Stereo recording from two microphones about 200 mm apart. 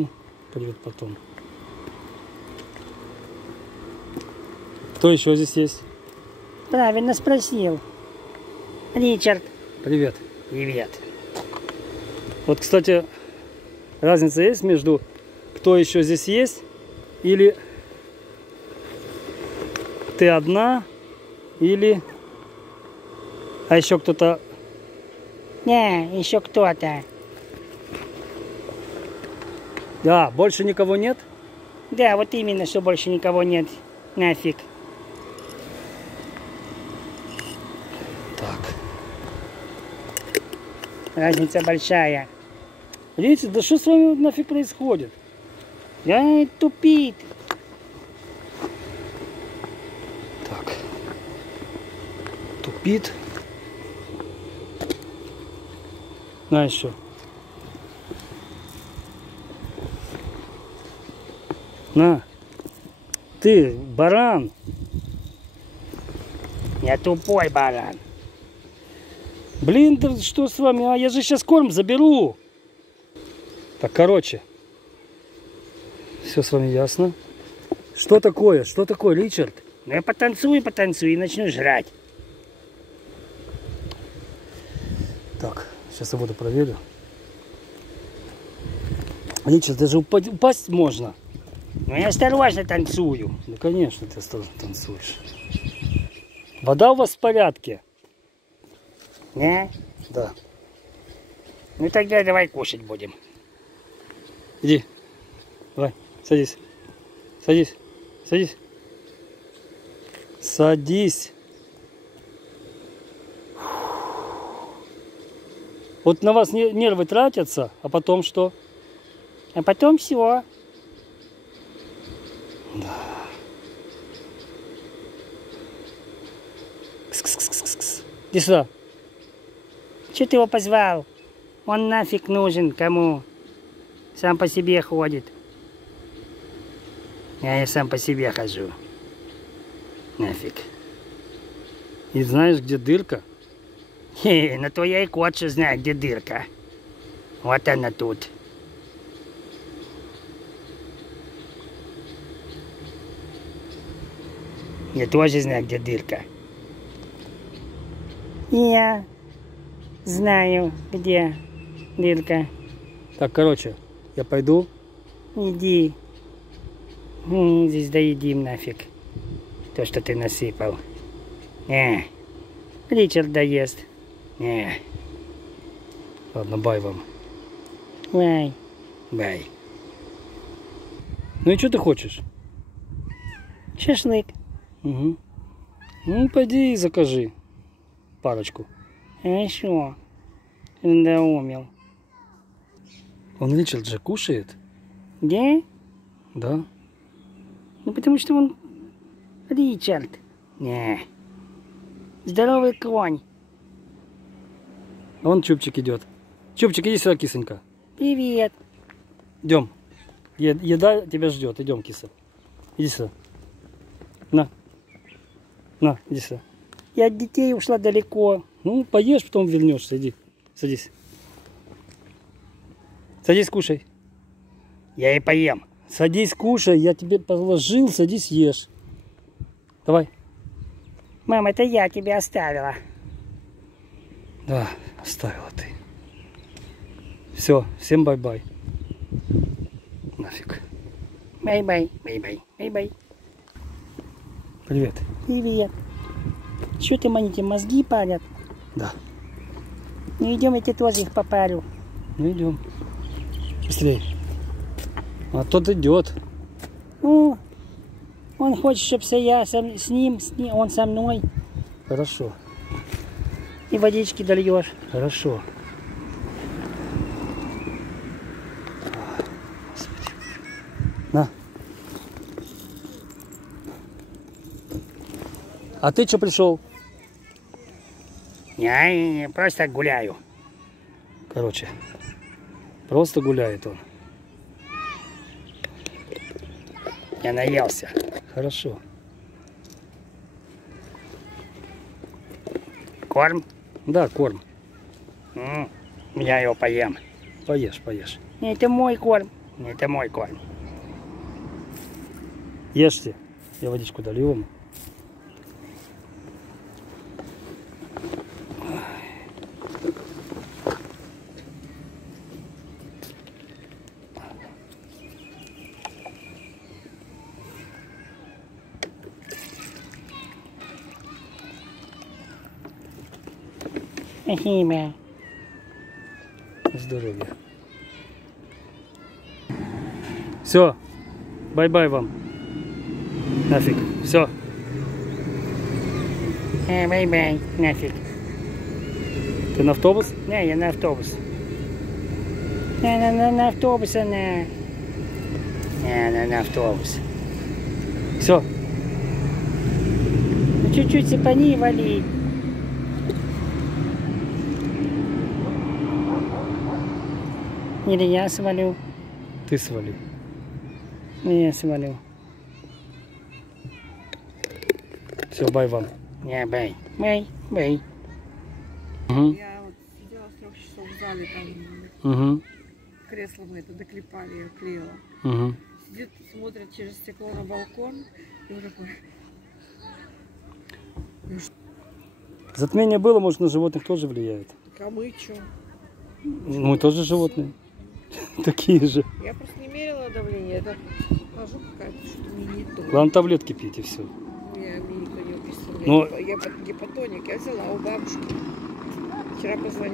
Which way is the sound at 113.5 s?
10° right (ahead or behind).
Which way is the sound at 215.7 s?
15° left (ahead or behind).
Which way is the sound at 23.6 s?
Centre (ahead or behind).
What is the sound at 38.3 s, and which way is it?
Vehicle, centre (ahead or behind).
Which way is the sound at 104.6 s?
Centre (ahead or behind).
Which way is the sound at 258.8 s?
25° right (ahead or behind).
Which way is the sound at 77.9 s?
15° right (ahead or behind).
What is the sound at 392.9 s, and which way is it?
Speech, 5° left (ahead or behind).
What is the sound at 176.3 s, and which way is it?
Speech, 5° right (ahead or behind).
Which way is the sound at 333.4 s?
10° right (ahead or behind).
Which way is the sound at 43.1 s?
10° right (ahead or behind).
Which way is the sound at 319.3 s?
45° right (ahead or behind).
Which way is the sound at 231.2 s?
10° right (ahead or behind).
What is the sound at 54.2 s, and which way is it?
Vehicle, 40° left (ahead or behind).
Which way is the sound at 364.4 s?
40° left (ahead or behind).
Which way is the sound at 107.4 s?
5° right (ahead or behind).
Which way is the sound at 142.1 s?
5° left (ahead or behind).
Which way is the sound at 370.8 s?
50° right (ahead or behind).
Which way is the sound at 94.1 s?
15° left (ahead or behind).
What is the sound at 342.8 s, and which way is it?
Speech, 5° right (ahead or behind).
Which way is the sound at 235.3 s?
5° right (ahead or behind).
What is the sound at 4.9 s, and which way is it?
Speech, 25° right (ahead or behind).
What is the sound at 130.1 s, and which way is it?
Speech, 5° right (ahead or behind).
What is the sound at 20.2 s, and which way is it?
Speech, centre (ahead or behind).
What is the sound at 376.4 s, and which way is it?
Speech, 55° right (ahead or behind).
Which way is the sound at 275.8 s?
20° right (ahead or behind).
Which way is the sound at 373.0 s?
50° right (ahead or behind).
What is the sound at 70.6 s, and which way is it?
Speech, centre (ahead or behind).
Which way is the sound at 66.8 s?
Centre (ahead or behind).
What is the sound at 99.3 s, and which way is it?
Speech, 20° right (ahead or behind).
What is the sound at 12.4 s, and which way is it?
Speech, 5° left (ahead or behind).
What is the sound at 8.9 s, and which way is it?
Speech, 5° right (ahead or behind).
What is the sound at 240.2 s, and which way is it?
Speech, 5° right (ahead or behind).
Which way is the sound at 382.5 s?
15° right (ahead or behind).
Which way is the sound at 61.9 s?
10° right (ahead or behind).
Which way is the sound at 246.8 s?
25° right (ahead or behind).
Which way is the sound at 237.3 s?
5° right (ahead or behind).